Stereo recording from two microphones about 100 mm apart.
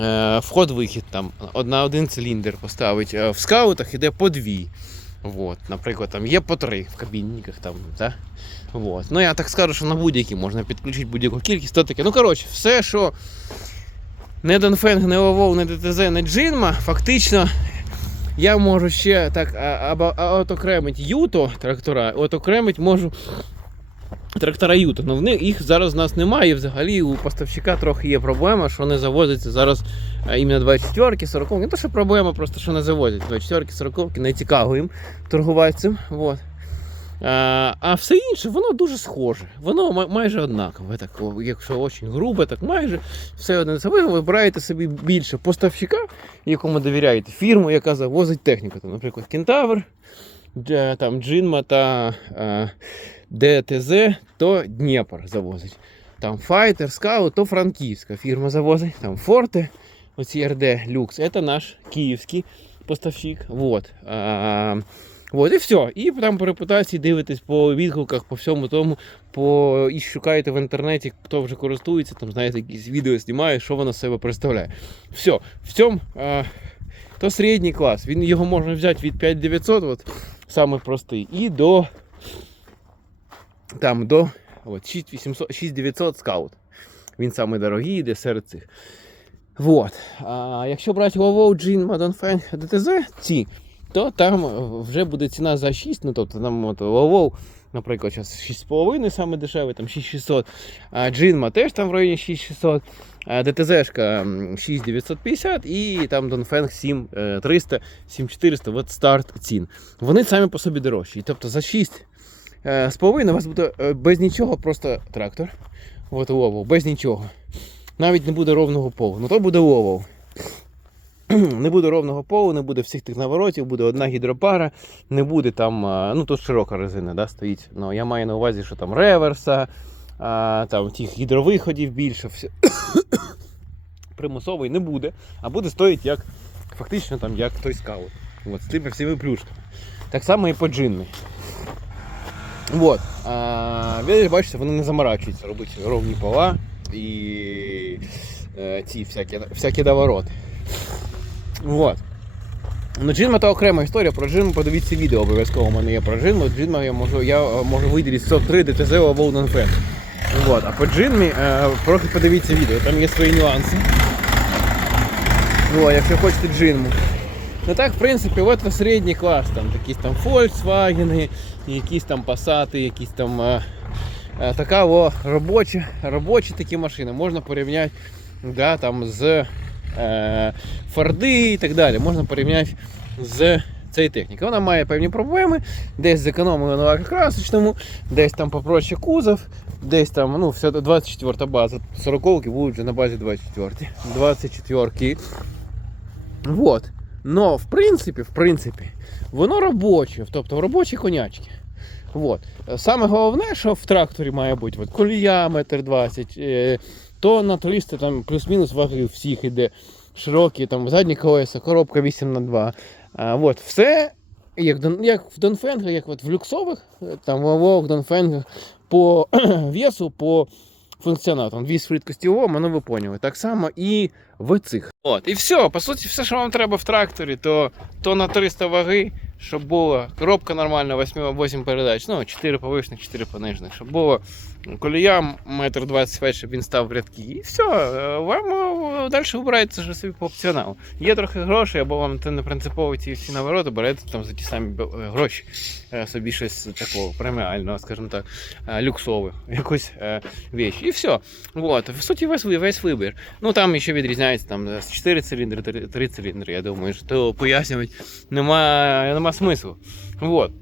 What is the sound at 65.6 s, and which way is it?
Speech, 65° right (ahead or behind).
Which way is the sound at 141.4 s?
35° right (ahead or behind).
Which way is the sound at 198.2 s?
30° left (ahead or behind).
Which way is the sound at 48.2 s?
45° right (ahead or behind).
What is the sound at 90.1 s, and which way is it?
Speech, 60° left (ahead or behind).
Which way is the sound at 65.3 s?
40° right (ahead or behind).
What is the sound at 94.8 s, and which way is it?
Speech, 55° left (ahead or behind).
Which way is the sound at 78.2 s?
55° right (ahead or behind).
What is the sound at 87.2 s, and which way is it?
Speech, 25° right (ahead or behind).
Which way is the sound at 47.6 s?
30° right (ahead or behind).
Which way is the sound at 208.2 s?
85° left.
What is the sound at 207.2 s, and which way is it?
Speech, 75° left (ahead or behind).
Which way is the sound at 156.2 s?
55° right (ahead or behind).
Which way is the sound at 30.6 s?
35° right (ahead or behind).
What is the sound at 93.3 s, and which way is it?
Speech, 55° left (ahead or behind).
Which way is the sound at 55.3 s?
50° right (ahead or behind).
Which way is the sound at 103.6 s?
35° right (ahead or behind).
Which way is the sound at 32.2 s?
90° right.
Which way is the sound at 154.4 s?
15° right (ahead or behind).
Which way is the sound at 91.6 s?
30° left (ahead or behind).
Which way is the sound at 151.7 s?
45° right (ahead or behind).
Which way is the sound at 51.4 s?
90° right.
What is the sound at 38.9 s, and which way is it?
Speech, 40° right (ahead or behind).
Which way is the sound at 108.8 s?
65° right (ahead or behind).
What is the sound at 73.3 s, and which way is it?
Speech, 40° right (ahead or behind).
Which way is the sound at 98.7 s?
85° right.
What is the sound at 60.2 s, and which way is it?
Speech, 50° right (ahead or behind).